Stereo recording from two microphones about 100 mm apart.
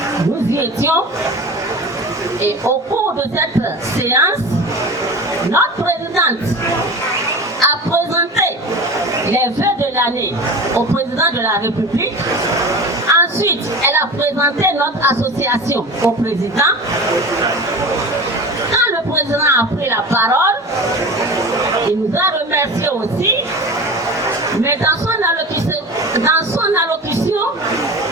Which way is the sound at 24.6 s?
30° right (ahead or behind).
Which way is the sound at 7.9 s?
30° right (ahead or behind).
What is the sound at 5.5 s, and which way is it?
A woman's voice, 25° right (ahead or behind).